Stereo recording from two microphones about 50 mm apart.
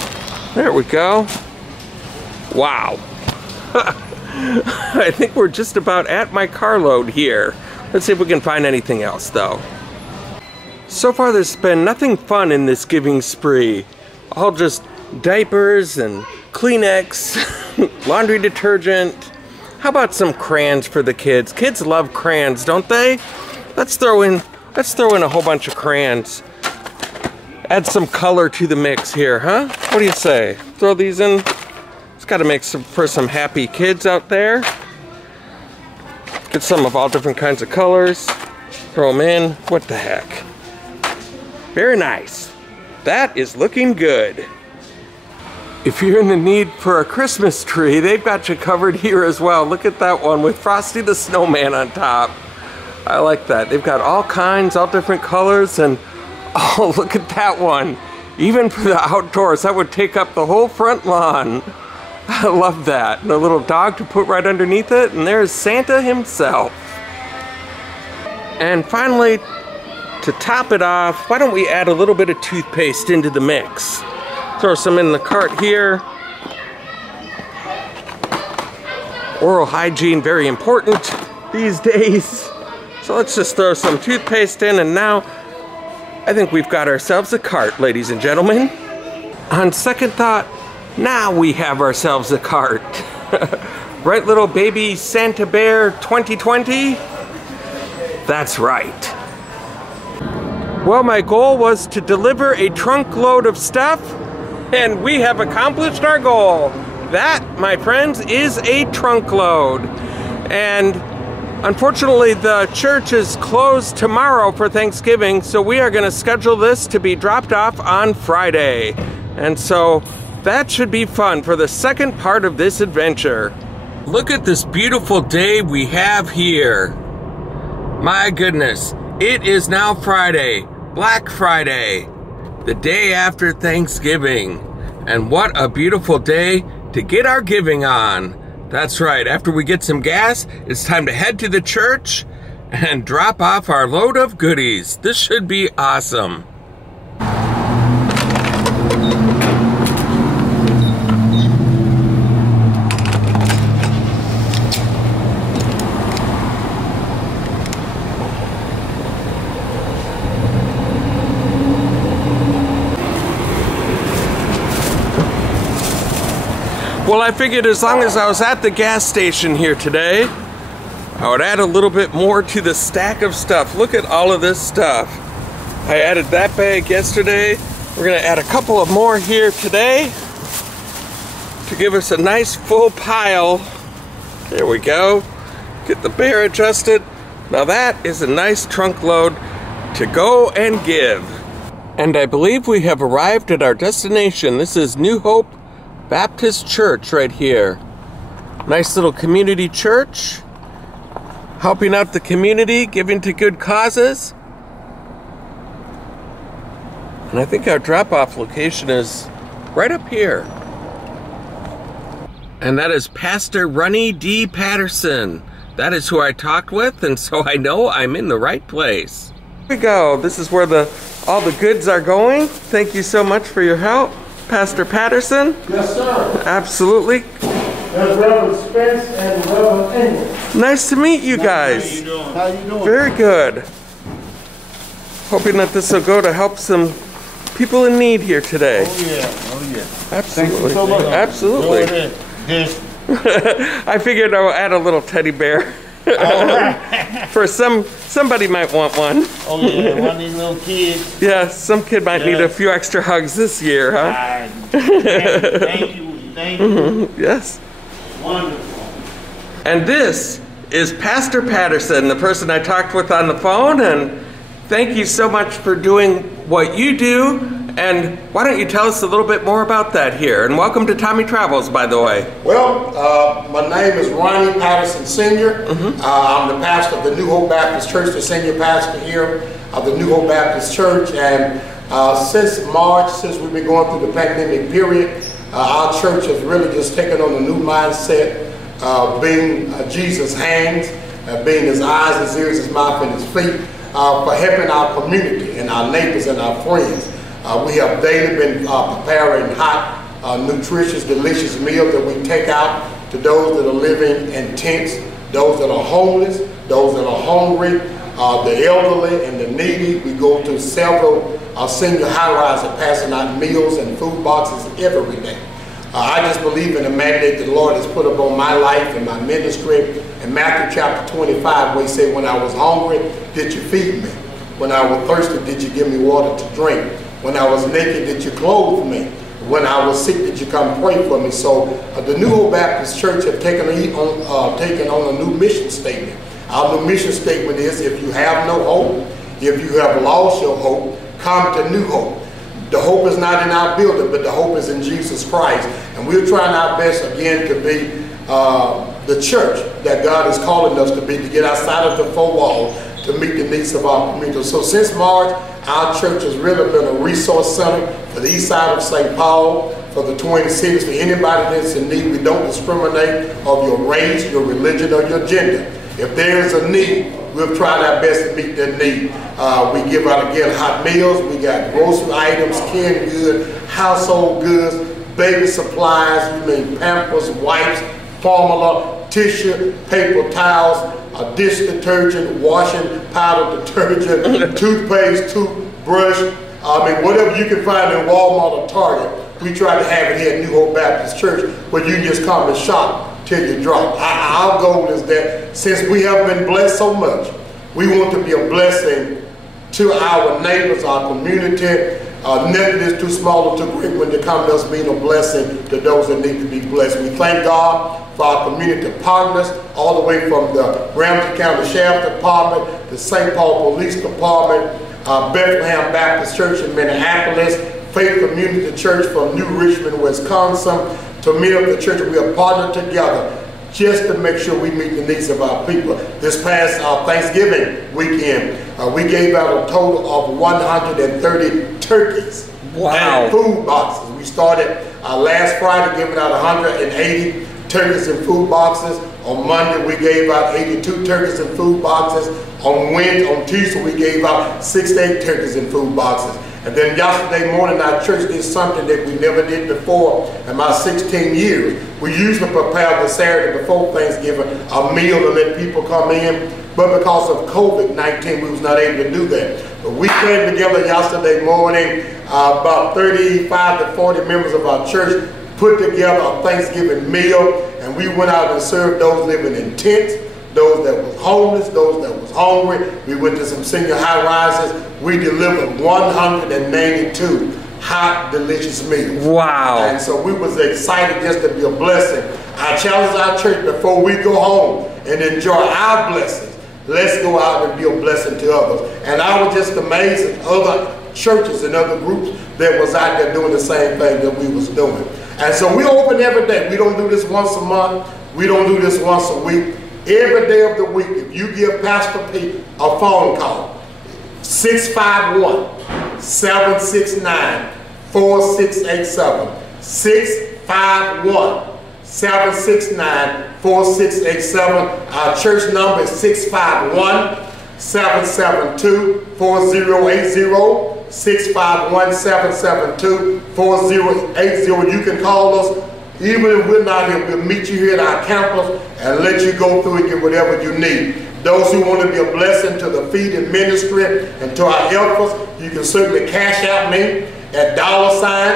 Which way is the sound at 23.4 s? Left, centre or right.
Centre.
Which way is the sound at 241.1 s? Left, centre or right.
Centre.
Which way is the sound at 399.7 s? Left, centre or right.
Centre.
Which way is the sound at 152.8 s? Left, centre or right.
Centre.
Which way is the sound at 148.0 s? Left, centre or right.
Centre.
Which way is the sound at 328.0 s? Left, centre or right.
Centre.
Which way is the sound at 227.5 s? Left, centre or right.
Centre.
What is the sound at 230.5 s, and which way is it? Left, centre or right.
Speech, centre.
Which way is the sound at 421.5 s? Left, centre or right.
Centre.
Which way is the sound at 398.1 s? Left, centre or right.
Centre.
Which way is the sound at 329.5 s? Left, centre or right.
Centre.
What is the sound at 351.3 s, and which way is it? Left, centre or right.
A man's voice, centre.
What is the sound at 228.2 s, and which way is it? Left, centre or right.
Speech, left.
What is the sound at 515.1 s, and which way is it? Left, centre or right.
A man's voice, centre.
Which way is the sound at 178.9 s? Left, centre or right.
Centre.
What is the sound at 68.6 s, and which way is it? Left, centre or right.
A man's voice, centre.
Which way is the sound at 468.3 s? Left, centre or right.
Centre.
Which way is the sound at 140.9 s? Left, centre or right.
Centre.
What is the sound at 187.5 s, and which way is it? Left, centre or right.
Speech, centre.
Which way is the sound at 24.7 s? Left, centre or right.
Centre.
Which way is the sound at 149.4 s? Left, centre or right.
Left.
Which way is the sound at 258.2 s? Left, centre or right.
Centre.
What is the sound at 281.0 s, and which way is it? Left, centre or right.
A man's voice, centre.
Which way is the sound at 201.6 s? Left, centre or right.
Centre.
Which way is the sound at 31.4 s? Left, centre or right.
Centre.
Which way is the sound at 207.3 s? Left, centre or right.
Centre.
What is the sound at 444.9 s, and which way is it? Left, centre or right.
A man's voice, centre.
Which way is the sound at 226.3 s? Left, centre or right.
Centre.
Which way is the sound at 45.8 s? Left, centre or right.
Centre.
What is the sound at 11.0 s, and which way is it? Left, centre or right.
Speech, centre.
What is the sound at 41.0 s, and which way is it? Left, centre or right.
Music, centre.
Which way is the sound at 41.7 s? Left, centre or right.
Centre.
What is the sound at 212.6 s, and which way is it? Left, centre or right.
Speech, centre.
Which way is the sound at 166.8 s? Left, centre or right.
Centre.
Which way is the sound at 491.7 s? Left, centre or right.
Centre.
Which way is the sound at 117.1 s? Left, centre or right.
Centre.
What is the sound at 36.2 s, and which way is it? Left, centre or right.
Speech, centre.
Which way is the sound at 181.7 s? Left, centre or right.
Centre.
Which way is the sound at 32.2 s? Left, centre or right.
Centre.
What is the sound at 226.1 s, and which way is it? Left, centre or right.
Speech, centre.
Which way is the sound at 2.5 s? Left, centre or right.
Centre.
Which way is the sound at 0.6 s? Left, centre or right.
Centre.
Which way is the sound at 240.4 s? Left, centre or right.
Centre.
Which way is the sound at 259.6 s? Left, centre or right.
Centre.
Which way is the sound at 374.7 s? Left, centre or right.
Centre.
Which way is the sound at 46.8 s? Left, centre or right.
Centre.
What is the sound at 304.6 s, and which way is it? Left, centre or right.
A man's voice, centre.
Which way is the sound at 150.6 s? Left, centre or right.
Centre.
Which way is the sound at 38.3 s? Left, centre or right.
Centre.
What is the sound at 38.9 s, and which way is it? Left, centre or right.
Speech, centre.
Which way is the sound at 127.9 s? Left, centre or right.
Centre.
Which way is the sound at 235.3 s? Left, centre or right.
Centre.